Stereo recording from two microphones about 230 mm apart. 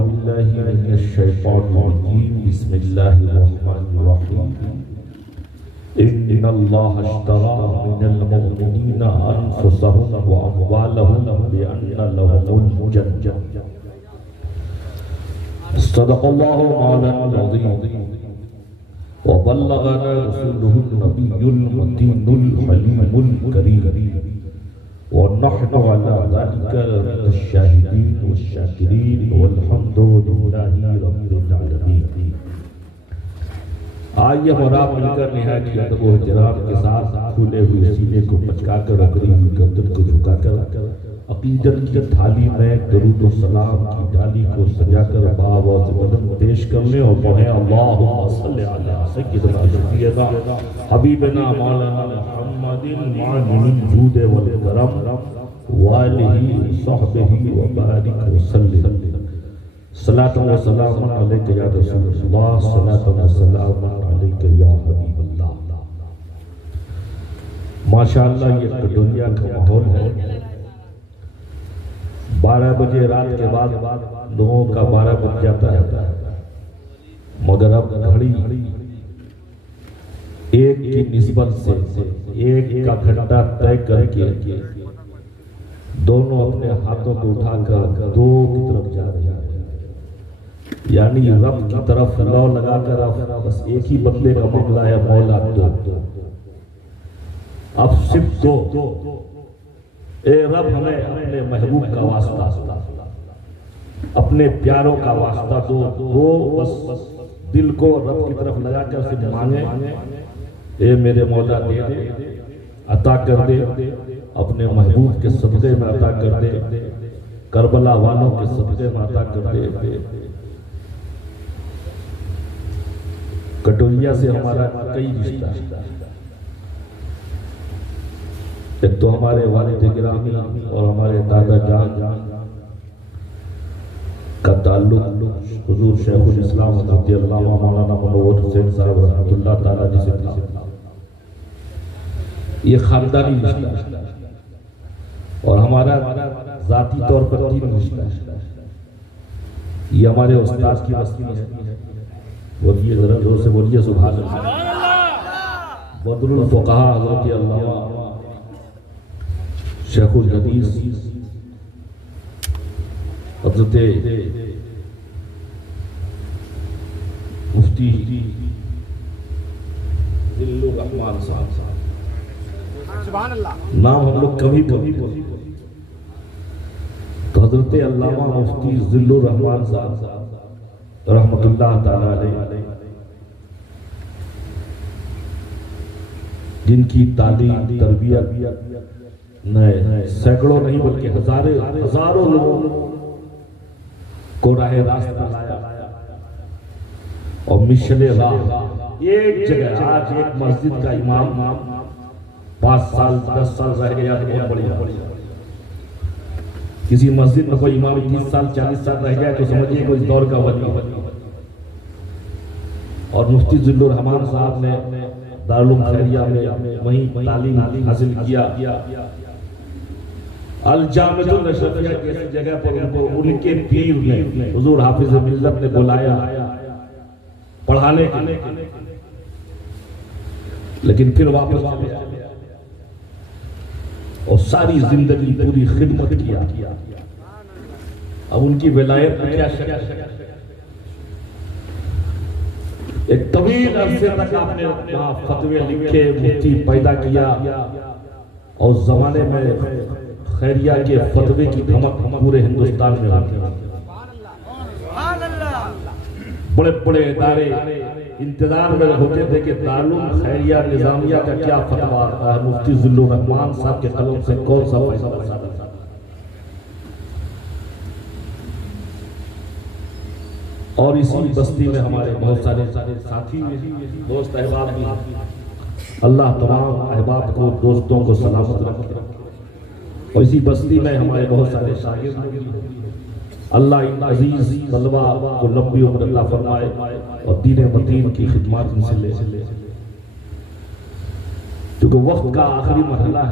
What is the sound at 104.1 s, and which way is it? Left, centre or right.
Speech, left.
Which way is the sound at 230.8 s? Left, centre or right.
Left.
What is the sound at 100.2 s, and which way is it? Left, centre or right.
Speech, left.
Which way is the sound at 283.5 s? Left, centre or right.
Left.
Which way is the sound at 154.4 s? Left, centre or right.
Right.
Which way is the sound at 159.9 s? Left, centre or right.
Left.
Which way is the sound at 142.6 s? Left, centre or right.
Left.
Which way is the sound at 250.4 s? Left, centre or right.
Left.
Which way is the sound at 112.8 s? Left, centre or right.
Left.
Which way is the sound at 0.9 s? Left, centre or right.
Left.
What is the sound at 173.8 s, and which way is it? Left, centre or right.
A man's voice, left.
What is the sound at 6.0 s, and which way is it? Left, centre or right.
A man's voice, left.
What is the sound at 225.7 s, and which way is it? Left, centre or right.
A man's voice, left.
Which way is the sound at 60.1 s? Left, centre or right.
Left.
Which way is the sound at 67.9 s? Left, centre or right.
Left.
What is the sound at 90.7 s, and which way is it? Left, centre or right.
Speech, left.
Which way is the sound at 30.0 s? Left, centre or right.
Left.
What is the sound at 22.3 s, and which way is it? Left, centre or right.
A man's voice, left.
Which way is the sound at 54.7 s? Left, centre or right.
Left.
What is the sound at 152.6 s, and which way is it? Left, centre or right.
A man's voice, left.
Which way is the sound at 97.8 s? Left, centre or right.
Left.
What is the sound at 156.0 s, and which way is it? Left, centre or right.
A man's voice, left.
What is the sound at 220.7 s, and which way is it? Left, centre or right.
A man's voice, left.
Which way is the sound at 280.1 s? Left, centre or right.
Left.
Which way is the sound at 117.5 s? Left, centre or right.
Left.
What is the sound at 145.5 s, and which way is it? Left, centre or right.
A man's voice, left.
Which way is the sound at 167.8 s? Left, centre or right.
Left.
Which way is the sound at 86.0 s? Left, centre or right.
Left.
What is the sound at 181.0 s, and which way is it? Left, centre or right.
A man's voice, left.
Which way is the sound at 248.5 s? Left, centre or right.
Left.